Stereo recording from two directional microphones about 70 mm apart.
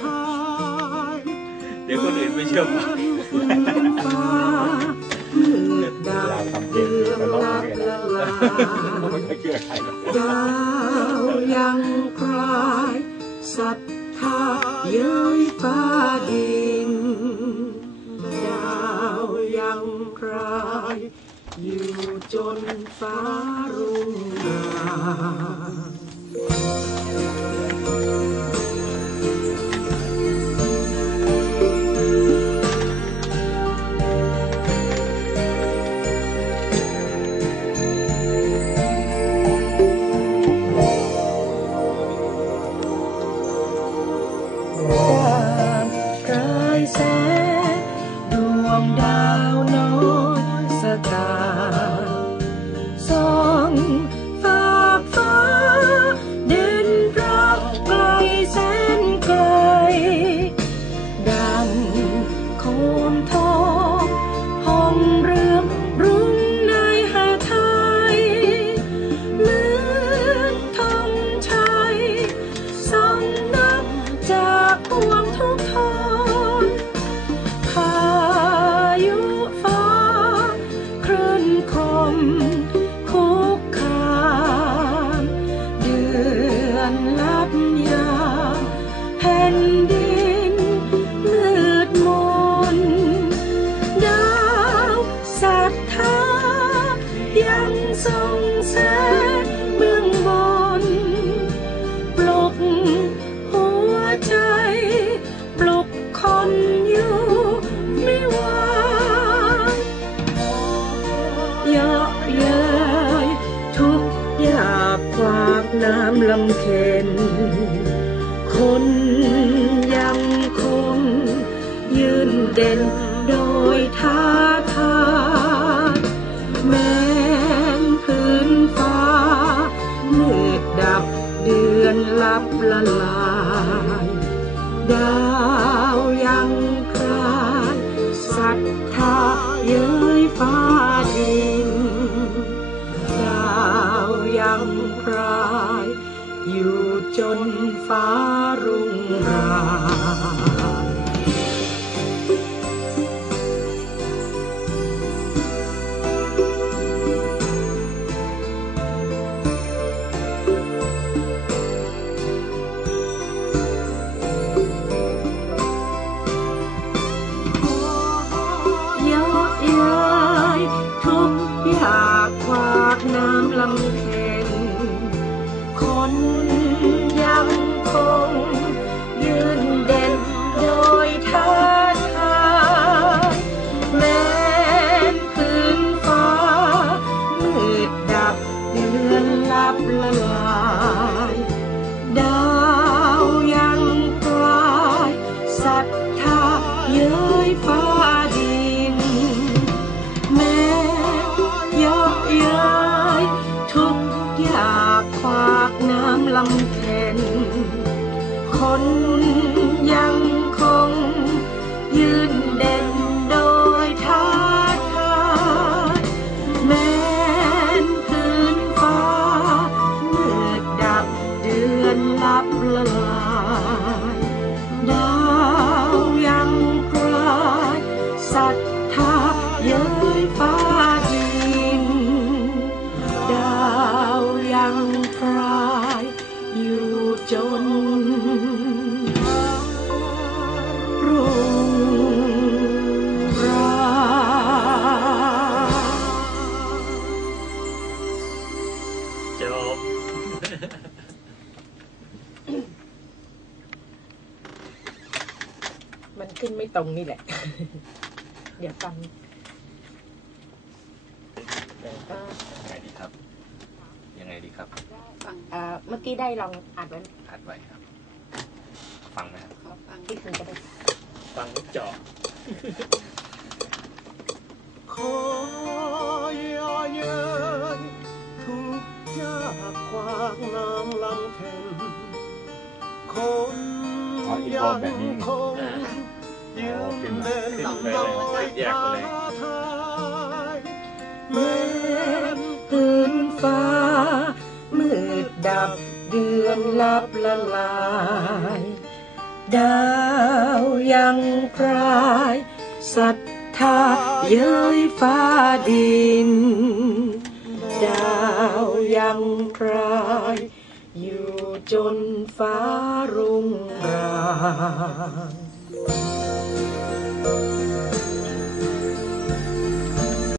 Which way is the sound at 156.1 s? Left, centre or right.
Centre.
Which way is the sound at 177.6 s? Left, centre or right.
Centre.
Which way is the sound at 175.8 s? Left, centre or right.
Centre.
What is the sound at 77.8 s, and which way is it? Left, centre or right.
Music, centre.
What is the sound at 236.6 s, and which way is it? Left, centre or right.
Music, centre.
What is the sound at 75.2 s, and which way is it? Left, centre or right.
Music, centre.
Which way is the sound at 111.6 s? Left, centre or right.
Centre.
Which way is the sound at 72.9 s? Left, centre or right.
Centre.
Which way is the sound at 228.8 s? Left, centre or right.
Centre.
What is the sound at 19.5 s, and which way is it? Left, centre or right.
Chant, centre.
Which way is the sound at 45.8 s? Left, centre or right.
Centre.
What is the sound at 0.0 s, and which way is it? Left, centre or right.
Music, centre.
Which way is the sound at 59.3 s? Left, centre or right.
Centre.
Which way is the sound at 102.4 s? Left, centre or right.
Centre.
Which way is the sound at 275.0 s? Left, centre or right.
Centre.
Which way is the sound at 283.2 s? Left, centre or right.
Centre.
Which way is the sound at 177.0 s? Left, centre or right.
Centre.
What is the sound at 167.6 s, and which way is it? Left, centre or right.
Music, centre.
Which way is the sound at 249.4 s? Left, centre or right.
Centre.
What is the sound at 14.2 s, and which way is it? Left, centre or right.
Music, centre.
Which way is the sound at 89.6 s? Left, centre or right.
Centre.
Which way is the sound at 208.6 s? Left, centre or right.
Centre.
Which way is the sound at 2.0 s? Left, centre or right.
Centre.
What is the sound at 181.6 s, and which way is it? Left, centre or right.
Music, centre.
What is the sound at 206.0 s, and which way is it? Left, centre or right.
Music, centre.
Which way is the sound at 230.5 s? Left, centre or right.
Centre.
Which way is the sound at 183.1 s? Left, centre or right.
Centre.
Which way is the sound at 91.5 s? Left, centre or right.
Centre.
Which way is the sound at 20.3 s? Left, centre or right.
Centre.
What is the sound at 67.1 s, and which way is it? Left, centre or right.
Music, centre.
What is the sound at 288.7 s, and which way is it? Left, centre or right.
Music, centre.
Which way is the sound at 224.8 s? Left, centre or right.
Centre.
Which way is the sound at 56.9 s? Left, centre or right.
Centre.